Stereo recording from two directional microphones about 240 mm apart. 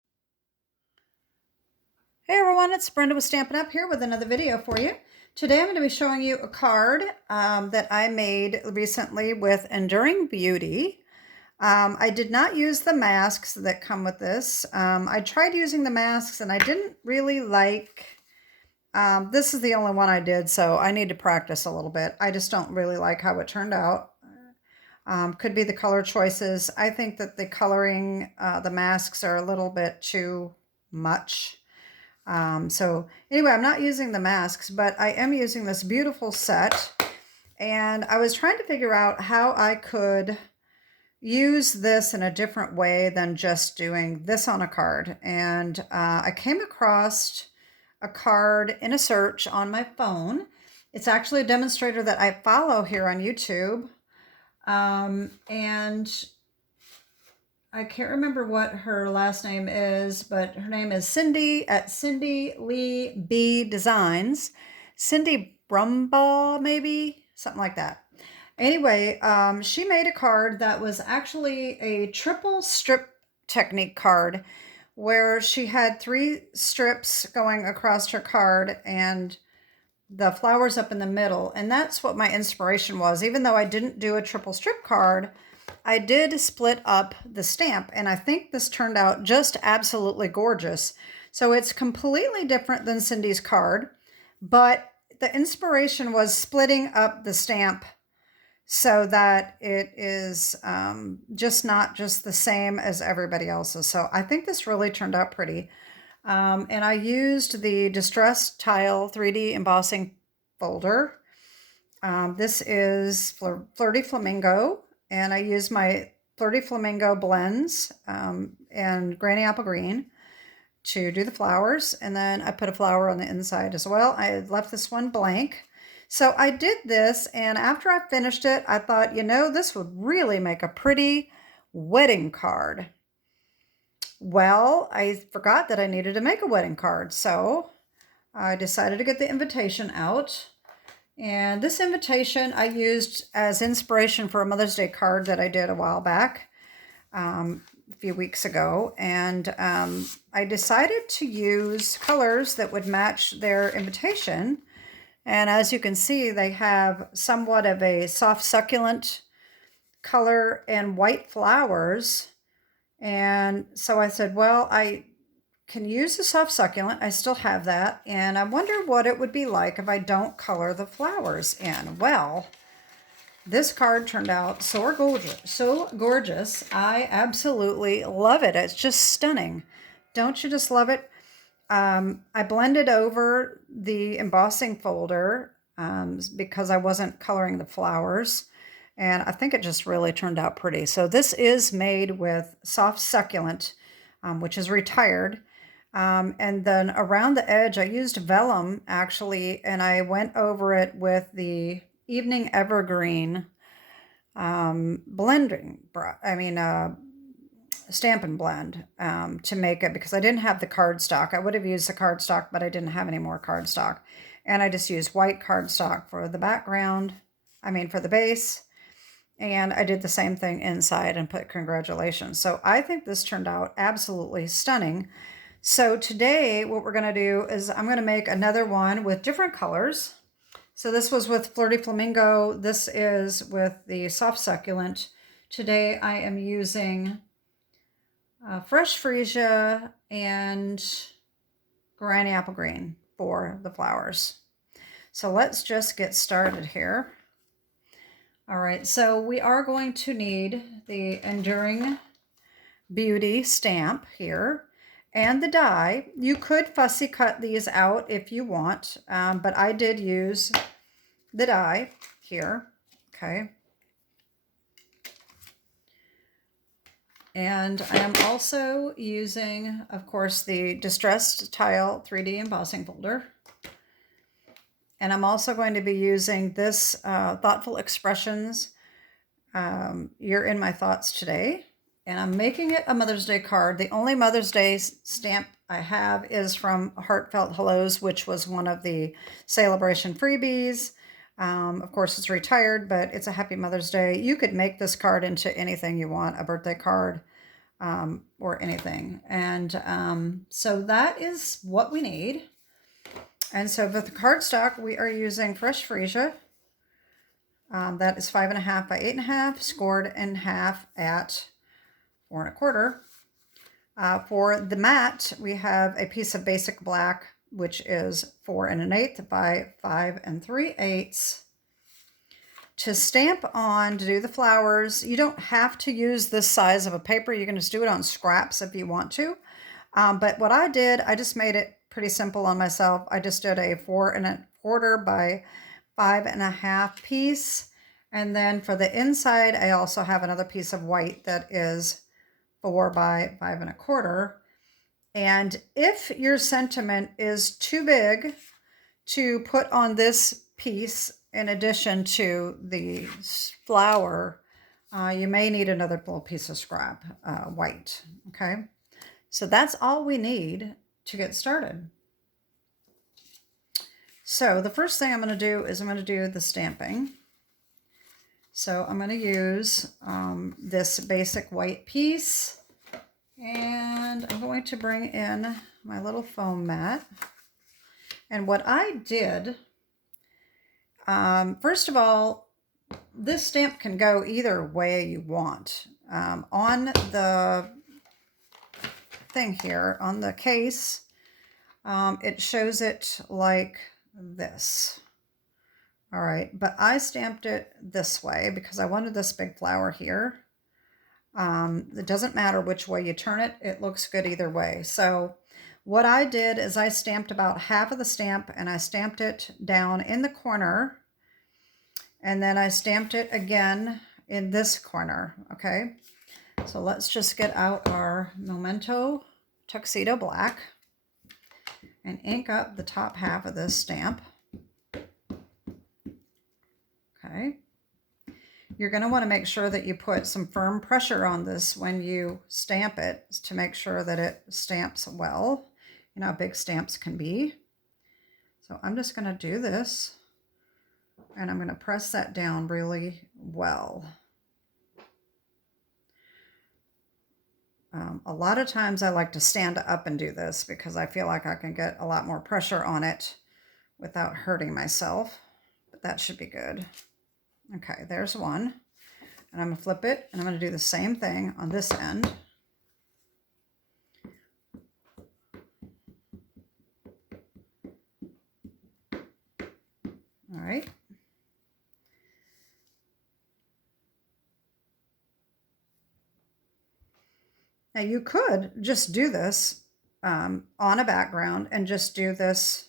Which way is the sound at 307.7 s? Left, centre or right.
Centre.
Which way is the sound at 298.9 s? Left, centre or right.
Centre.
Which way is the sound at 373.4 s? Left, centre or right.
Left.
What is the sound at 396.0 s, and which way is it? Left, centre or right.
Speech, centre.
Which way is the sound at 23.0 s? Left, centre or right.
Centre.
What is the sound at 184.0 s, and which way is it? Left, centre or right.
Speech, centre.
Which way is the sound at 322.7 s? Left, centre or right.
Centre.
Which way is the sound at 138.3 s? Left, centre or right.
Centre.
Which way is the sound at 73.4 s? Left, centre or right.
Centre.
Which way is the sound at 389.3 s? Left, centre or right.
Centre.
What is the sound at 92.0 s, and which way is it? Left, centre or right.
Speech, centre.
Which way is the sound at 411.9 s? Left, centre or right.
Centre.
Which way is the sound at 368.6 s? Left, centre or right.
Centre.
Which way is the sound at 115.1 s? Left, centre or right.
Centre.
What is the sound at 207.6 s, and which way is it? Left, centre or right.
Speech, centre.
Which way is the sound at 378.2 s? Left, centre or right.
Centre.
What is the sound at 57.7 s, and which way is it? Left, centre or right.
Speech, left.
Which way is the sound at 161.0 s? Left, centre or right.
Centre.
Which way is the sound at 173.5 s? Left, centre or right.
Centre.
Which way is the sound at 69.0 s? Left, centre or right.
Centre.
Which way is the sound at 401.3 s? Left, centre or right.
Centre.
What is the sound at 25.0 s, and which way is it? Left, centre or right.
Speech, centre.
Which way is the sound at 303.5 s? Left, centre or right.
Centre.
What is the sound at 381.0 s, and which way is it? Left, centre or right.
Speech, centre.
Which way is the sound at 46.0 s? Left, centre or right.
Centre.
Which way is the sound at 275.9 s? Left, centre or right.
Centre.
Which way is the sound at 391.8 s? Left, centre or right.
Centre.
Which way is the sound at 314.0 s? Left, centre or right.
Centre.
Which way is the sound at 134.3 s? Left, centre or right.
Centre.